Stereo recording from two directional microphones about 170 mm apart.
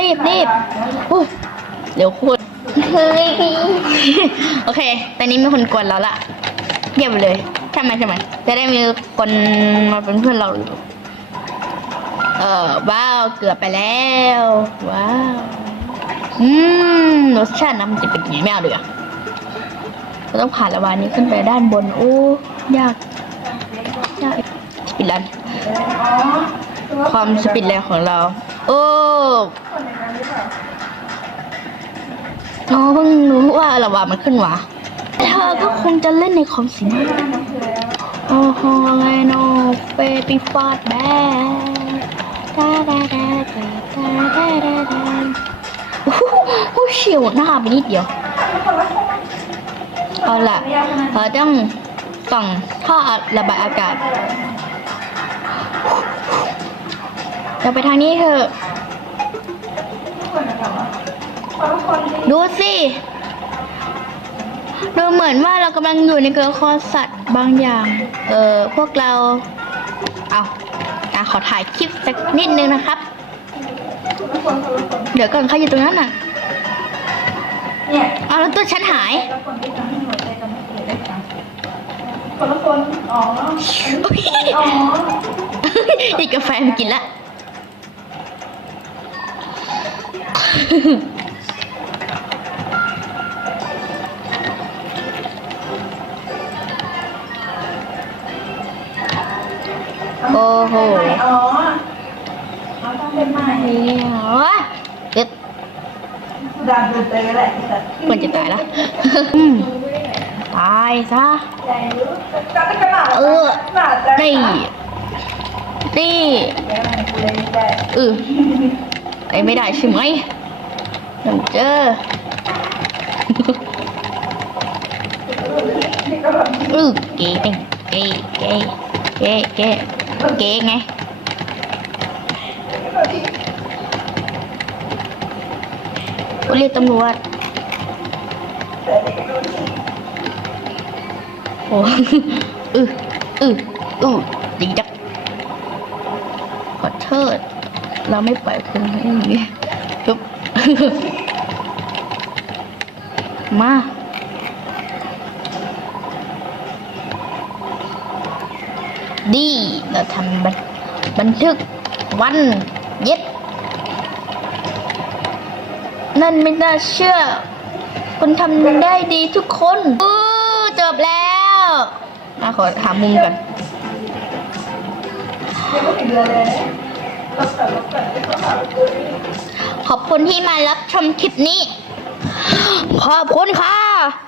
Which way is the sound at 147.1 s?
40° right (ahead or behind).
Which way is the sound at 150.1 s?
35° right (ahead or behind).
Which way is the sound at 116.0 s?
30° right (ahead or behind).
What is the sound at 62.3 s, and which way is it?
A woman's voice, 45° right (ahead or behind).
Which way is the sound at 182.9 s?
40° left (ahead or behind).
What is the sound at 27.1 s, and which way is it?
Speech, 30° right (ahead or behind).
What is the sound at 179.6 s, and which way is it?
A woman's voice, 30° right (ahead or behind).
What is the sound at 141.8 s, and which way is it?
Speech, 35° right (ahead or behind).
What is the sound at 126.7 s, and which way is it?
Speech, 30° right (ahead or behind).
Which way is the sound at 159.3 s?
20° right (ahead or behind).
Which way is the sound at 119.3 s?
30° right (ahead or behind).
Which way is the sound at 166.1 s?
25° right (ahead or behind).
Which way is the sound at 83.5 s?
40° right (ahead or behind).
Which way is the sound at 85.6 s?
40° right (ahead or behind).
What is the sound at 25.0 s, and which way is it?
A woman's voice, 30° right (ahead or behind).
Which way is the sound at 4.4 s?
35° right (ahead or behind).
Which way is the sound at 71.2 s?
40° right (ahead or behind).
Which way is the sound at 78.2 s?
40° right (ahead or behind).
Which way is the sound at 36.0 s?
30° right (ahead or behind).